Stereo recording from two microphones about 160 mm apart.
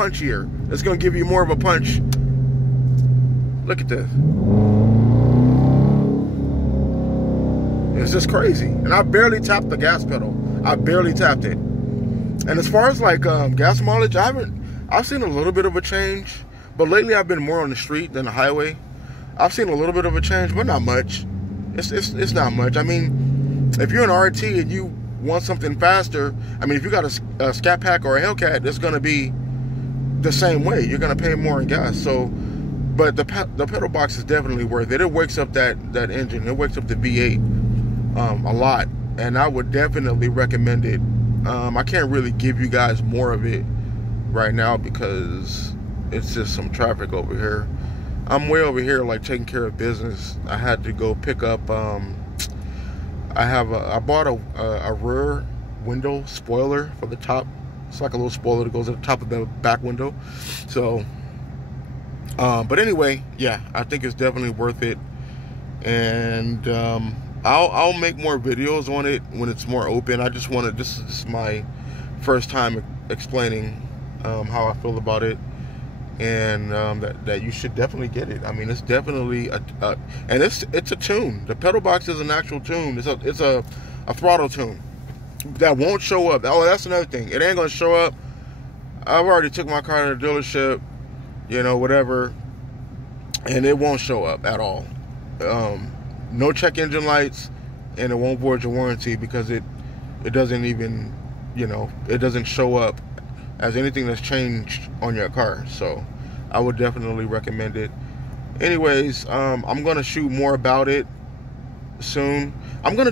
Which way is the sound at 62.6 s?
5° left (ahead or behind).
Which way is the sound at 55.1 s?
25° left (ahead or behind).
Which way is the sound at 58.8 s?
Centre (ahead or behind).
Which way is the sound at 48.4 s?
Centre (ahead or behind).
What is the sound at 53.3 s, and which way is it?
Speech, centre (ahead or behind).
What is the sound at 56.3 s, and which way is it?
Speech, centre (ahead or behind).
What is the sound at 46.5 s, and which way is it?
Speech, 5° right (ahead or behind).